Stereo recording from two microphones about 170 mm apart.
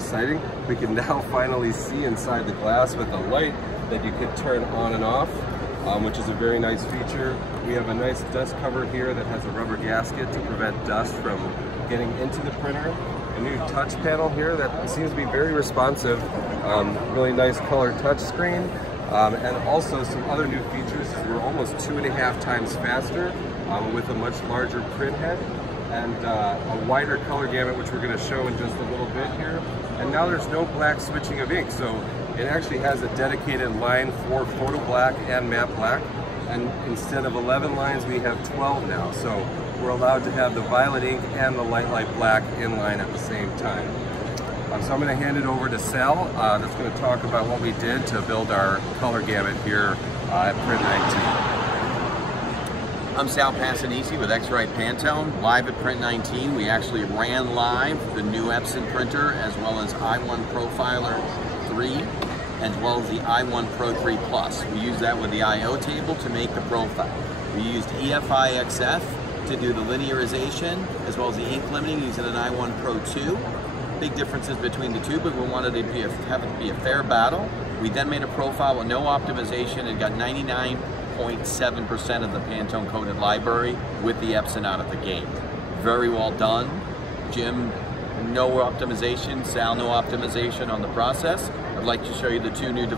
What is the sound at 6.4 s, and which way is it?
Speech, 25° left (ahead or behind).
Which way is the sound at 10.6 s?
15° left (ahead or behind).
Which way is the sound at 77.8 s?
35° right (ahead or behind).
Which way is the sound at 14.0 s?
20° left (ahead or behind).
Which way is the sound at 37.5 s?
15° left (ahead or behind).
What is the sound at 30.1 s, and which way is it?
Speech, 5° left (ahead or behind).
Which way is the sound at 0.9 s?
Centre (ahead or behind).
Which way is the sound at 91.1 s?
30° right (ahead or behind).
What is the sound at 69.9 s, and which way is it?
Speech, 5° right (ahead or behind).